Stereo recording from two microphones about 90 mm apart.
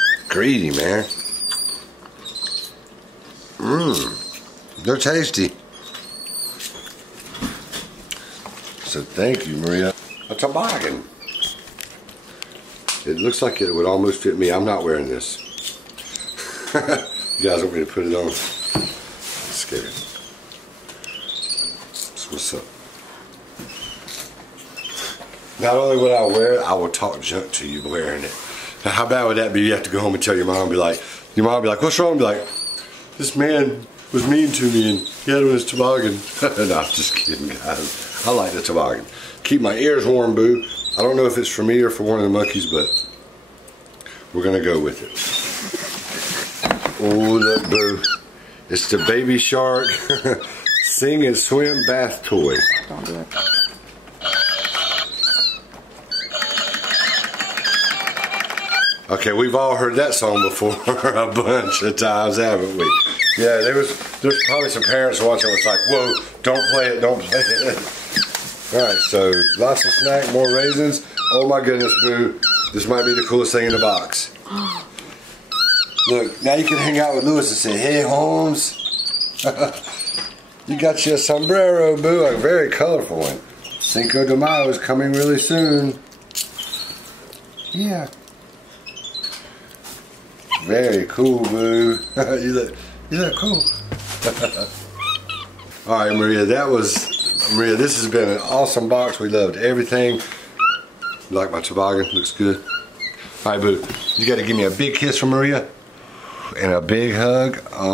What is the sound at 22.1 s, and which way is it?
Speech, centre (ahead or behind).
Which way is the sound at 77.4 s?
10° right (ahead or behind).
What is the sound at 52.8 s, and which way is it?
Speech, 15° right (ahead or behind).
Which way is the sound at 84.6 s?
15° right (ahead or behind).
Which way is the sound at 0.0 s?
5° left (ahead or behind).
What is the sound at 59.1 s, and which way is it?
Speech, 10° left (ahead or behind).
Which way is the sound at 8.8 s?
10° right (ahead or behind).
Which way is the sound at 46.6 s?
20° right (ahead or behind).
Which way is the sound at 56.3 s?
35° right (ahead or behind).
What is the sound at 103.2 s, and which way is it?
Mouse, 15° left (ahead or behind).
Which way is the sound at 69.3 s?
20° right (ahead or behind).